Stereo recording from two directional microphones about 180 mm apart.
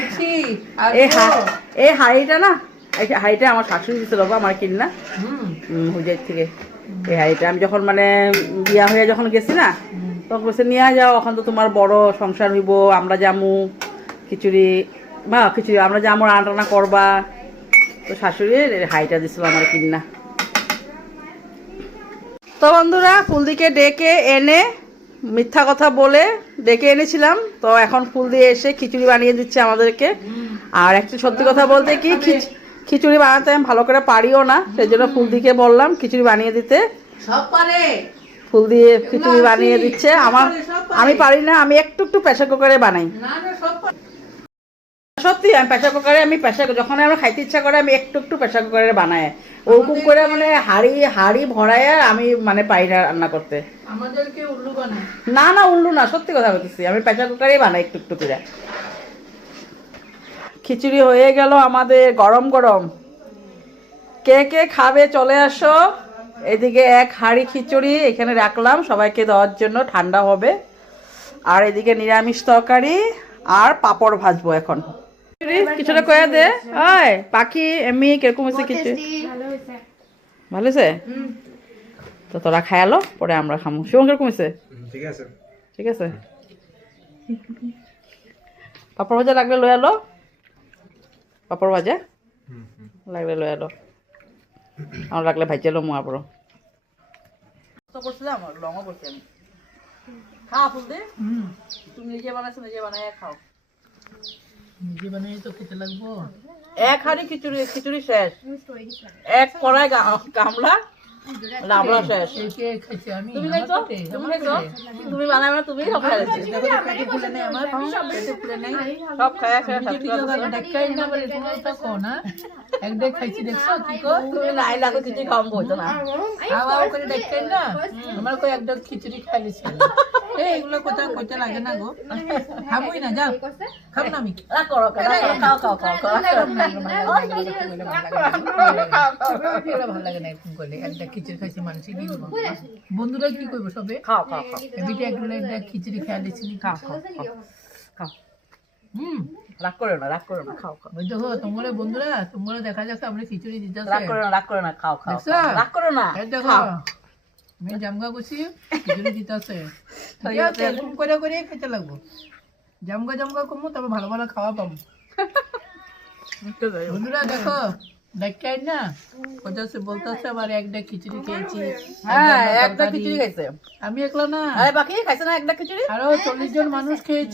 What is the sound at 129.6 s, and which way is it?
Speech, 25° left (ahead or behind).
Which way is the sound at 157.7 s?
5° right (ahead or behind).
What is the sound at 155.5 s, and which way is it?
Speech, 20° left (ahead or behind).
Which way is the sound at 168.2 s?
5° left (ahead or behind).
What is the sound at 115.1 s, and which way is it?
A woman's voice, 10° left (ahead or behind).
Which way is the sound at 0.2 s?
25° right (ahead or behind).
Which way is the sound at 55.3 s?
15° left (ahead or behind).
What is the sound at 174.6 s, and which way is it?
A woman's voice, 15° left (ahead or behind).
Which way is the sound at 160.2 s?
5° right (ahead or behind).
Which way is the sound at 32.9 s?
15° left (ahead or behind).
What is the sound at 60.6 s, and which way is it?
Speech, centre (ahead or behind).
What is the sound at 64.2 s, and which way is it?
Speech, centre (ahead or behind).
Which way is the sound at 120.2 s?
15° right (ahead or behind).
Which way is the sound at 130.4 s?
20° right (ahead or behind).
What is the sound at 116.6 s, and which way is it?
A woman's voice, 30° right (ahead or behind).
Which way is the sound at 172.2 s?
20° left (ahead or behind).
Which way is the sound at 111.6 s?
35° left (ahead or behind).